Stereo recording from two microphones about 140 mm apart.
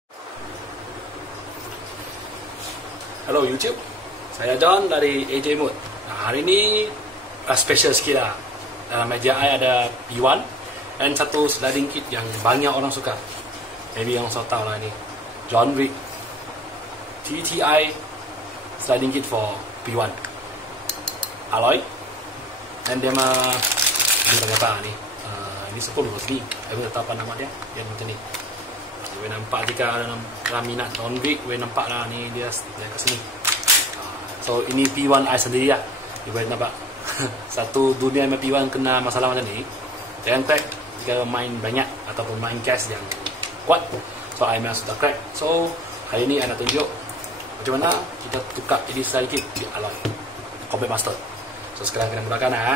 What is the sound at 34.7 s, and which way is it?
Speech, 15° right (ahead or behind).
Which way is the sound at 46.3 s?
10° right (ahead or behind).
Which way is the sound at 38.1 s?
15° right (ahead or behind).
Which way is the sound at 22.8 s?
20° right (ahead or behind).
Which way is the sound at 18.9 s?
15° right (ahead or behind).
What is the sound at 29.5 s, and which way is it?
Speech, 10° right (ahead or behind).